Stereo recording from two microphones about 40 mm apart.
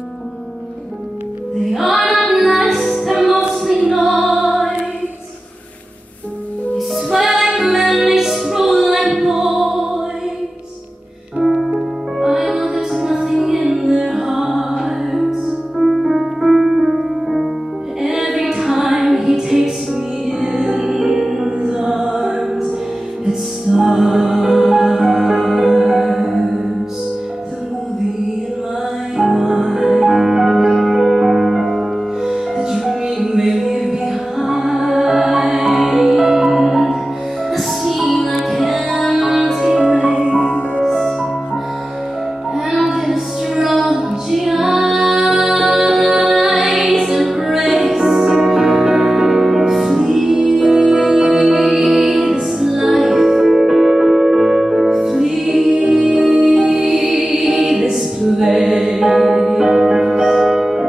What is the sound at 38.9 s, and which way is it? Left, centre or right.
Music, right.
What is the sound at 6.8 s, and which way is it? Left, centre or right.
Music, centre.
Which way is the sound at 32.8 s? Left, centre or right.
Centre.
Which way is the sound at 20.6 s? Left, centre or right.
Centre.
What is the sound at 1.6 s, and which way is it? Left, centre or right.
Music, centre.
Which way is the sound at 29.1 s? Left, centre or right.
Centre.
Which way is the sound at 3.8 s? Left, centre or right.
Right.